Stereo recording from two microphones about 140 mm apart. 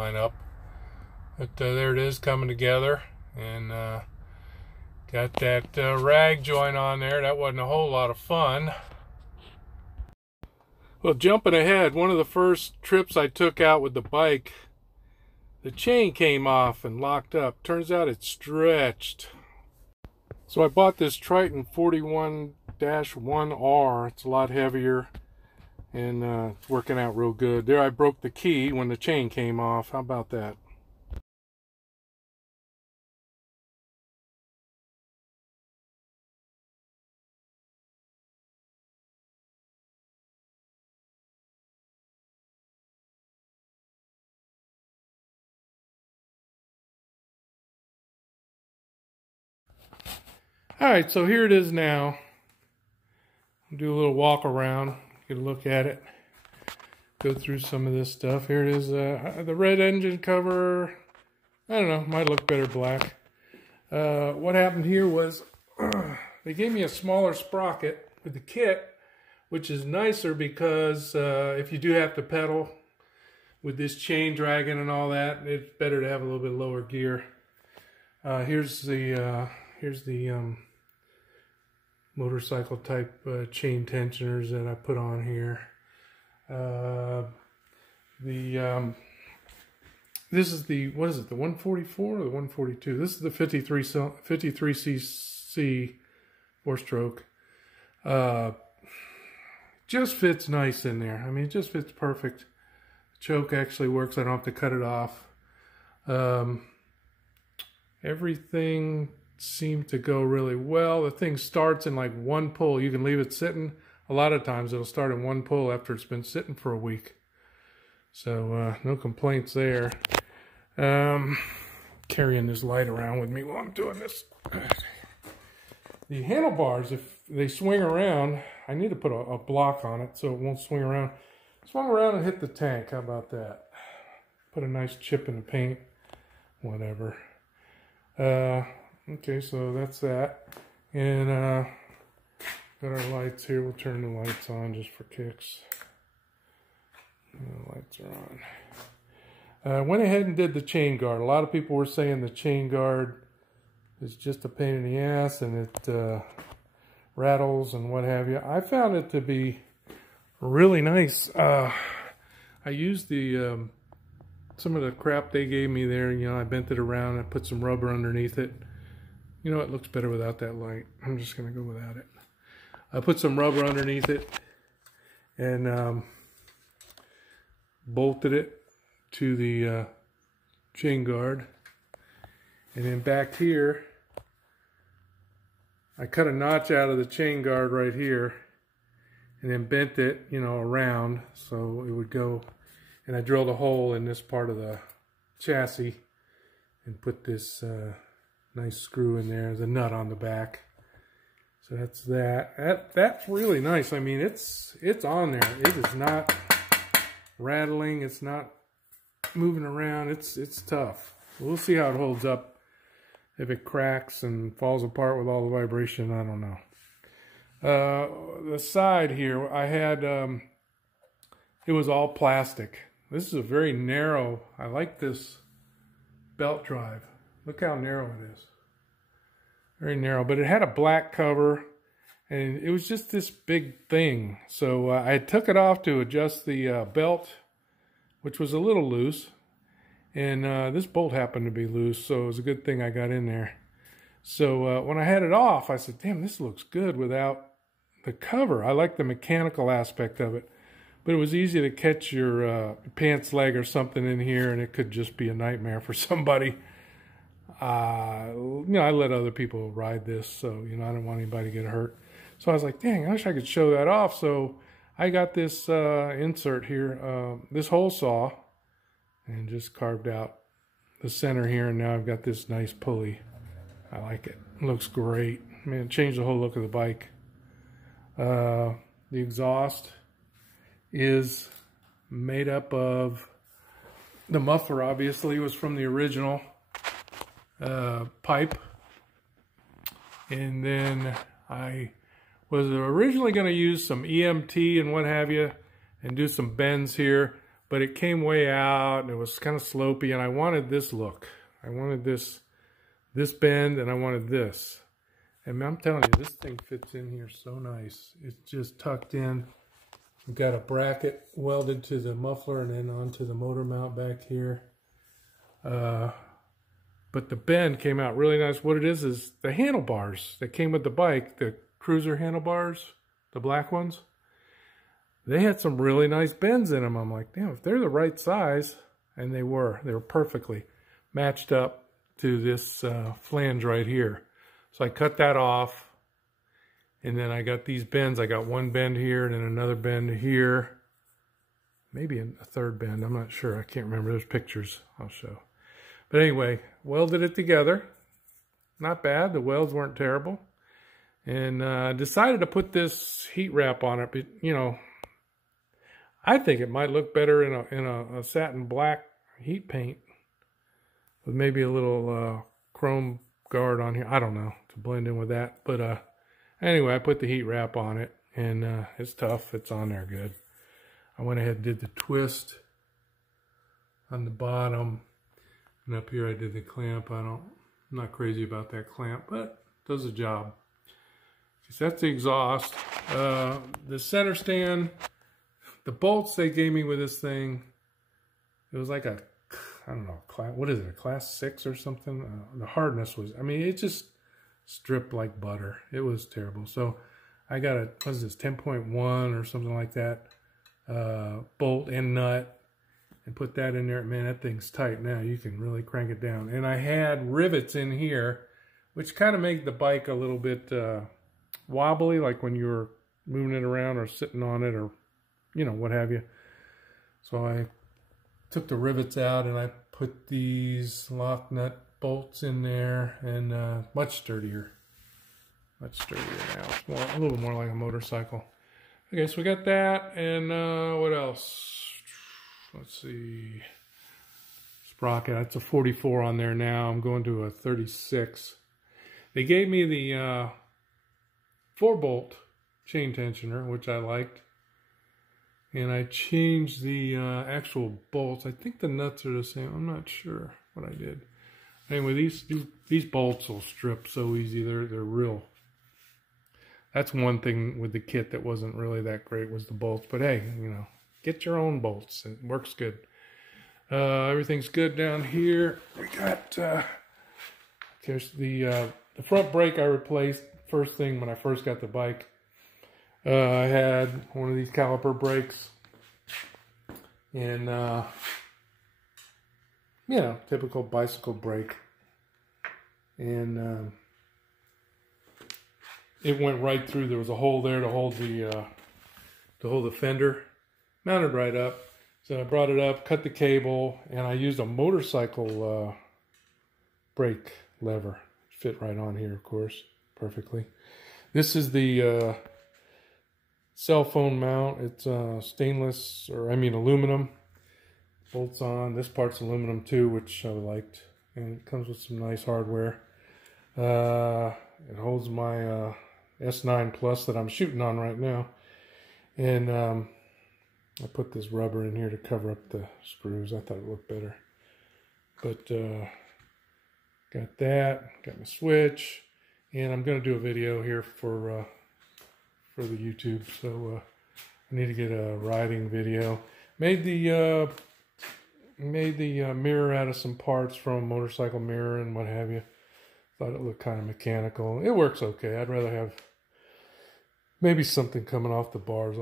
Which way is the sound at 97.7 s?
Centre (ahead or behind).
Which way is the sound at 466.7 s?
35° left (ahead or behind).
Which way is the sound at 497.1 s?
5° right (ahead or behind).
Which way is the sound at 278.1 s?
15° right (ahead or behind).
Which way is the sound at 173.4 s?
15° left (ahead or behind).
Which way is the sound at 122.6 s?
25° right (ahead or behind).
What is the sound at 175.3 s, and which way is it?
Speech, 20° right (ahead or behind).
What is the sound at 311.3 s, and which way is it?
Speech, 25° right (ahead or behind).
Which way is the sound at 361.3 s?
15° right (ahead or behind).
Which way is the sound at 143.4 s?
10° right (ahead or behind).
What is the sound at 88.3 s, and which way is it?
Speech, centre (ahead or behind).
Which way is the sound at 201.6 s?
25° right (ahead or behind).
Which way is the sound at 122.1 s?
50° right (ahead or behind).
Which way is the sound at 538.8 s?
5° right (ahead or behind).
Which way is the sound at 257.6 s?
15° right (ahead or behind).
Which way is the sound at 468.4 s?
10° right (ahead or behind).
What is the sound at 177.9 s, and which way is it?
Speech, centre (ahead or behind).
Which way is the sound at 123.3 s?
5° left (ahead or behind).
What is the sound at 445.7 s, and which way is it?
Speech, 20° right (ahead or behind).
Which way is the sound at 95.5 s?
5° right (ahead or behind).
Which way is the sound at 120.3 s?
5° left (ahead or behind).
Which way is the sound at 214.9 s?
25° right (ahead or behind).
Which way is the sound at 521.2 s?
10° right (ahead or behind).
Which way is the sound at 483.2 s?
25° right (ahead or behind).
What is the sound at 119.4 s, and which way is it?
Speech, centre (ahead or behind).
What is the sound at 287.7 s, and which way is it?
Speech, 5° right (ahead or behind).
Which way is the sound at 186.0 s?
15° right (ahead or behind).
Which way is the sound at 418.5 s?
25° right (ahead or behind).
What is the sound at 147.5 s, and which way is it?
Speech, 15° right (ahead or behind).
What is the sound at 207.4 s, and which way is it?
Speech, 15° right (ahead or behind).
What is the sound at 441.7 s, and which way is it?
Speech, 15° right (ahead or behind).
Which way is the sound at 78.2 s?
Centre (ahead or behind).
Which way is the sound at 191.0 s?
25° right (ahead or behind).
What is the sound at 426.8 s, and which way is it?
Speech, centre (ahead or behind).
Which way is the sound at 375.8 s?
Centre (ahead or behind).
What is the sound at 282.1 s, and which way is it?
Speech, 5° right (ahead or behind).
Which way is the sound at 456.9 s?
Centre (ahead or behind).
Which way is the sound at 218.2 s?
Centre (ahead or behind).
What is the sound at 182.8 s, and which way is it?
A man's voice, 10° right (ahead or behind).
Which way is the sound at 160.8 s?
20° left (ahead or behind).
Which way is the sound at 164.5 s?
Centre (ahead or behind).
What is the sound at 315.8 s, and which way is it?
Speech, 15° right (ahead or behind).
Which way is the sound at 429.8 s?
Centre (ahead or behind).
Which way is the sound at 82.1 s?
Centre (ahead or behind).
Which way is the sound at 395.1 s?
15° right (ahead or behind).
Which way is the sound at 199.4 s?
20° right (ahead or behind).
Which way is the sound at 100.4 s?
10° left (ahead or behind).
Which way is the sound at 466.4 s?
20° left (ahead or behind).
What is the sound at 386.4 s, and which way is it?
Speech, 15° right (ahead or behind).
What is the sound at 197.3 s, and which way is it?
Speech, 25° right (ahead or behind).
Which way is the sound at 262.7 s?
5° right (ahead or behind).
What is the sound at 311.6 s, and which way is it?
Speech, 45° right (ahead or behind).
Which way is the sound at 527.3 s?
5° right (ahead or behind).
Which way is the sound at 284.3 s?
30° right (ahead or behind).